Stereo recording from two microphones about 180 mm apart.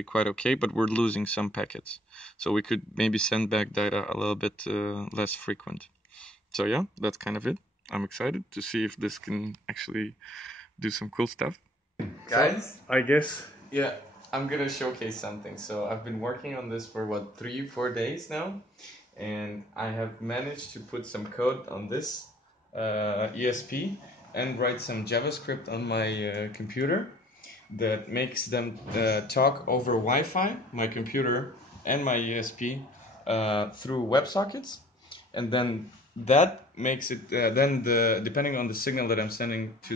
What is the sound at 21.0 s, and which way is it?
Speech, 10° left (ahead or behind).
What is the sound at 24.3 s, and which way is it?
Speech, 60° left (ahead or behind).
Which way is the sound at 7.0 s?
15° right (ahead or behind).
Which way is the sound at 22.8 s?
35° left (ahead or behind).